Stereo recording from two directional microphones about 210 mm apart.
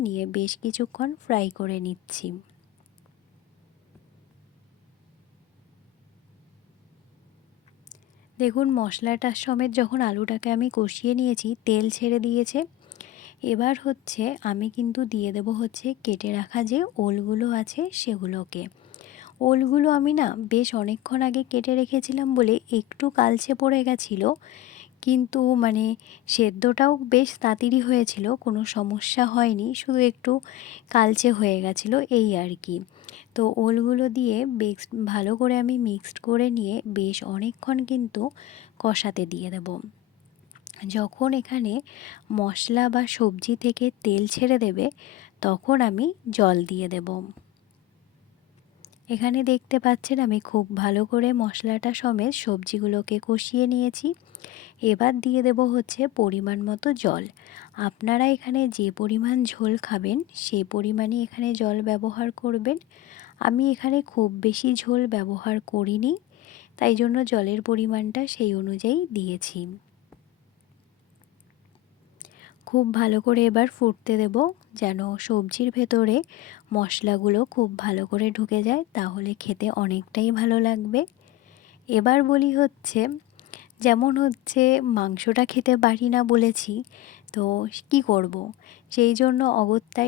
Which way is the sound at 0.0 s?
35° left (ahead or behind).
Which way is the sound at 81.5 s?
40° left (ahead or behind).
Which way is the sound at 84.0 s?
40° left (ahead or behind).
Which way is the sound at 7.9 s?
35° left (ahead or behind).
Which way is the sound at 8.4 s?
35° left (ahead or behind).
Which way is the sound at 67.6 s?
40° left (ahead or behind).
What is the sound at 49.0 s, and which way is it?
A woman's voice, 40° left (ahead or behind).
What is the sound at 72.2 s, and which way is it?
A woman's voice, 40° left (ahead or behind).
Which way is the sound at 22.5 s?
35° left (ahead or behind).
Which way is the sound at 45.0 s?
35° left (ahead or behind).